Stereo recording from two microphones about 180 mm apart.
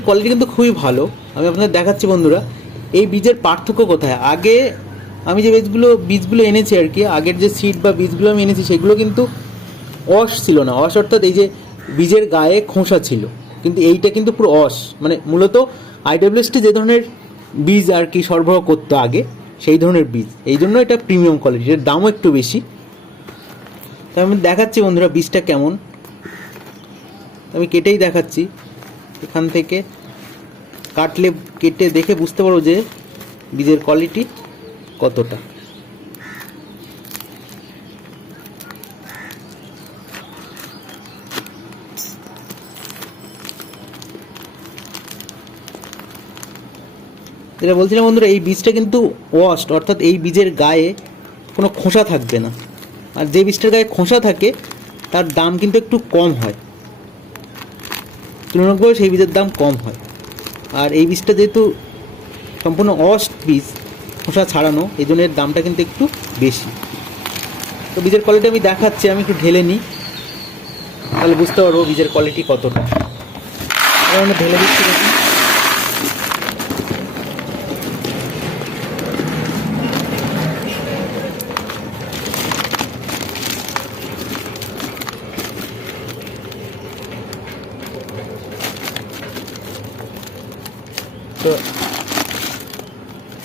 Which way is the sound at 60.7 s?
40° left (ahead or behind).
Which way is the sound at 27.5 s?
40° left (ahead or behind).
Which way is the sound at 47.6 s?
35° left (ahead or behind).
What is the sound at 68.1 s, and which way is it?
Speech, 35° left (ahead or behind).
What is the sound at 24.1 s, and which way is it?
Speech, 40° left (ahead or behind).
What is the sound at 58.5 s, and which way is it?
Speech, 35° left (ahead or behind).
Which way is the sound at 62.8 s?
35° left (ahead or behind).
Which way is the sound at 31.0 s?
40° left (ahead or behind).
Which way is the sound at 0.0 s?
35° left (ahead or behind).